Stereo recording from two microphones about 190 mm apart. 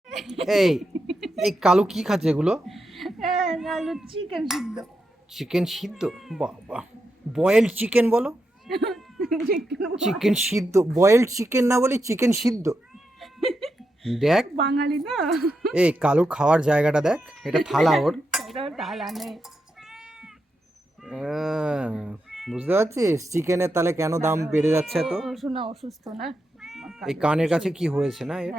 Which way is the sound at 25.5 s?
25° right (ahead or behind).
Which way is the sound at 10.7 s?
15° right (ahead or behind).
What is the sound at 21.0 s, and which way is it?
Speech, centre (ahead or behind).